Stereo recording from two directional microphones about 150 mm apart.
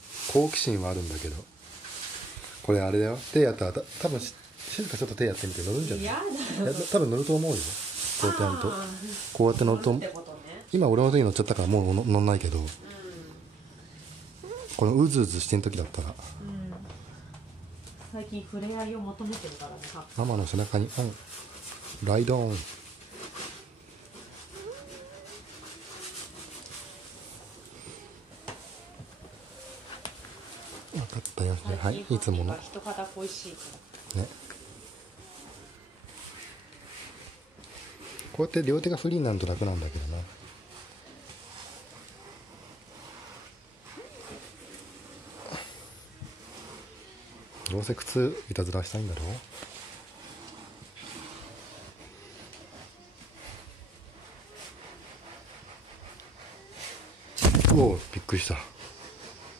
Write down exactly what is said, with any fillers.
好奇心はあるんだけど、これあれだよ、手やったらた多分静かちょっと手やってみて乗るんじゃない？いや多分乗ると思うよ。こうやってやるとこうやって乗ると、今俺の時乗っちゃったからもう乗んないけど、うん、このうずうずしてる時だったら、うん、最近触れ合いを求めてるからね。ママの背中にオン、ライドオン。分かったよ。はい、いつもの人肌恋しいね。こうやって両手がフリーになると楽なんだけどな。どうせ靴いたずらしたいんだろう。おお、びっくりした。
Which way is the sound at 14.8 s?
50° right (ahead or behind).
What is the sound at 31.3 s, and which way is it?
Speech, 45° right (ahead or behind).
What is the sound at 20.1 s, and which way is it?
Speech, 60° right (ahead or behind).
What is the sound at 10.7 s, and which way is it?
Speech, 45° right (ahead or behind).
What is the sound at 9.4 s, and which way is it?
Speech, 35° right (ahead or behind).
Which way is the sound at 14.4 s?
45° right (ahead or behind).